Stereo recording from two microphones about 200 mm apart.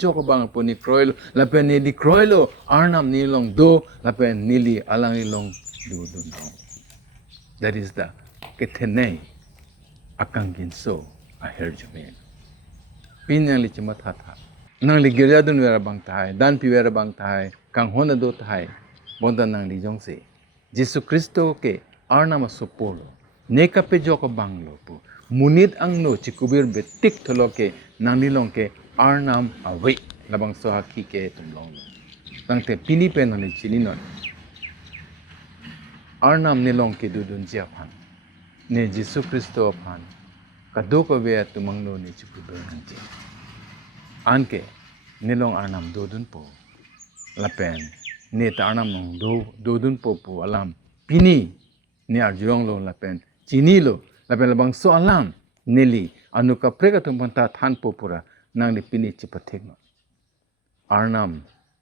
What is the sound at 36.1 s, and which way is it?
Speech, 60° right (ahead or behind).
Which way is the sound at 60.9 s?
60° right (ahead or behind).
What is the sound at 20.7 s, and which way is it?
Speech, 60° right (ahead or behind).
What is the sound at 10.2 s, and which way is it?
A man's voice, 60° right (ahead or behind).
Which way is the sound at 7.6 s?
60° right (ahead or behind).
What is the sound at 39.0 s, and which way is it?
Speech, 55° right (ahead or behind).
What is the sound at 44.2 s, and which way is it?
Speech, 60° right (ahead or behind).